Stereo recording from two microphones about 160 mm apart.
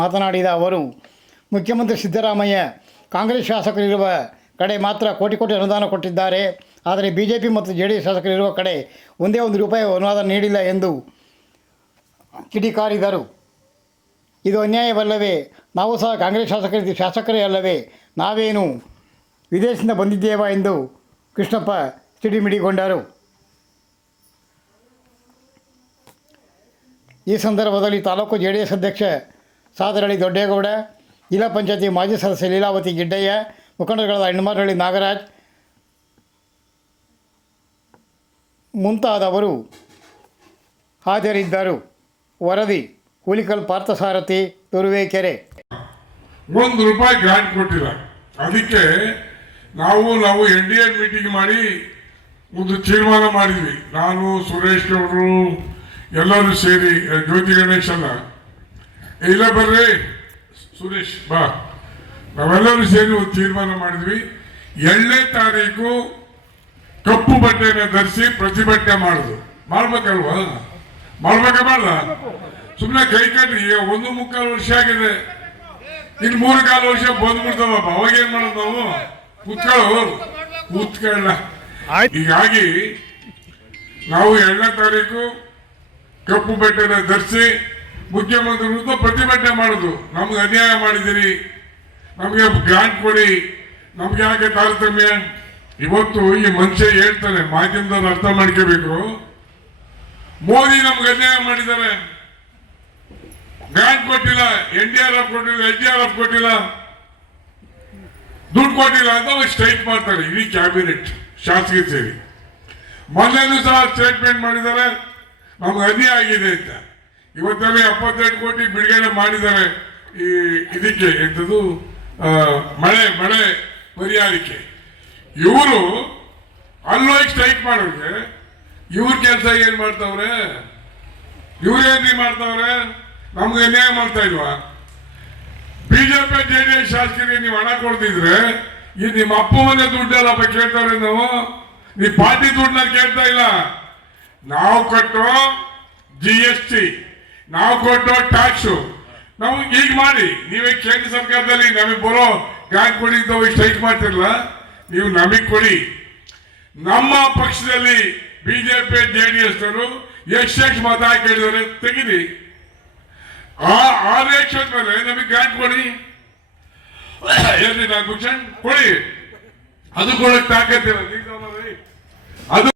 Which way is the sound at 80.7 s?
35° left (ahead or behind).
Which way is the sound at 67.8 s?
40° left (ahead or behind).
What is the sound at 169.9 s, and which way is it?
A man's voice, 30° left (ahead or behind).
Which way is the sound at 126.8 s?
30° left (ahead or behind).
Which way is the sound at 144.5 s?
30° left (ahead or behind).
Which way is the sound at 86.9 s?
30° left (ahead or behind).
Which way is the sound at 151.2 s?
30° left (ahead or behind).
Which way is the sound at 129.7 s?
30° left (ahead or behind).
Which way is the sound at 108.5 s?
35° left (ahead or behind).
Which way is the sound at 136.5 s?
30° left (ahead or behind).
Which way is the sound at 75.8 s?
50° left (ahead or behind).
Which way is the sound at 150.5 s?
30° left (ahead or behind).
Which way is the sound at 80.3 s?
55° left (ahead or behind).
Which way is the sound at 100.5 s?
35° left (ahead or behind).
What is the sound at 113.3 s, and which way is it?
A man's voice, 35° left (ahead or behind).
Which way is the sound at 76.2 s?
30° left (ahead or behind).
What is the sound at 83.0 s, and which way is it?
Music, 65° left (ahead or behind).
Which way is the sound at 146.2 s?
35° left (ahead or behind).